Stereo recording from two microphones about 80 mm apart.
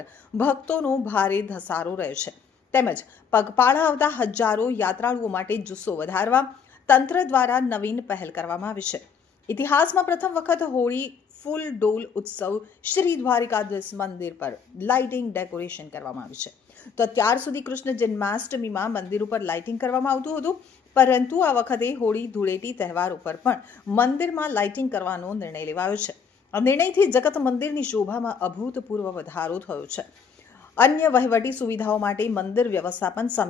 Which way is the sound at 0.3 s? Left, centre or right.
Centre.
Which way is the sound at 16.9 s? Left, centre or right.
Left.